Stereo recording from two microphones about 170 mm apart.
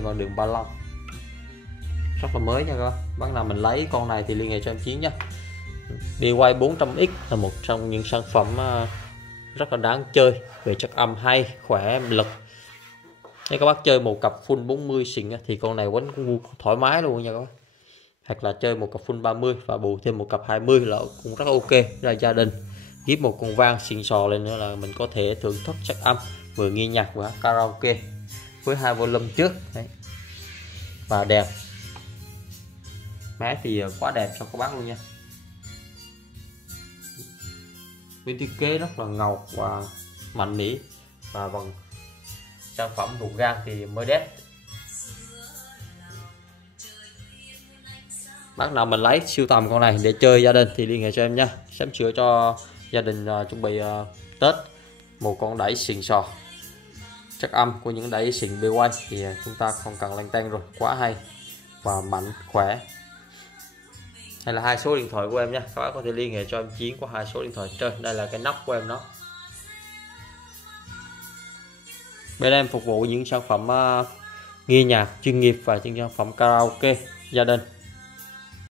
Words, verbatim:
con đường ba lon rất là mới nha các bác. Bác nào mình lấy con này thì liên hệ cho em Chiến nha. đê i bốn trăm x là một trong những sản phẩm rất là đáng chơi về chất âm hay, khỏe, lực. Nếu các bác chơi một cặp full bốn mươi xịn thì con này quánh cũng thoải mái luôn nha các bác. Hoặc là chơi một cặp full ba mươi và bù thêm một cặp hai mươi là cũng rất ok ra gia đình. Ghép một con vang xịn sò lên nữa là mình có thể thưởng thức chất âm, vừa nghe nhạc và karaoke với hai volume trước. Đấy. Và đẹp. Máy thì quá đẹp cho các bác luôn nha. Với thiết kế rất là ngầu và mạnh mẽ và bằng sản phẩm ruột gan thì mới đẹp. Bác nào mình lấy siêu tầm con này để chơi gia đình thì liên hệ cho em nha. Sắm sửa cho gia đình uh, chuẩn bị uh, Tết một con đẩy xịn sò. Chất âm của những đẩy xịn bê i thì uh, chúng ta không cần lăn tăn rồi, quá hay và mạnh, khỏe. Đây là hai số điện thoại của em nha, các bác có thể liên hệ cho em Chiến qua hai số điện thoại trên. Đây là cái nắp của em đó. Bên em phục vụ những sản phẩm uh, nghe nhạc chuyên nghiệp và những sản phẩm karaoke gia đình.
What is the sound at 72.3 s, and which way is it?
Speech, 35° left (ahead or behind).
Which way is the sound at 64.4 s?
25° left (ahead or behind).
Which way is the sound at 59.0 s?
25° left (ahead or behind).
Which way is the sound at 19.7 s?
35° left (ahead or behind).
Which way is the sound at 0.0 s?
15° left (ahead or behind).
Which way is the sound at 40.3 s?
35° left (ahead or behind).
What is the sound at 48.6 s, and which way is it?
Speech, 35° left (ahead or behind).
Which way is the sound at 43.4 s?
5° left (ahead or behind).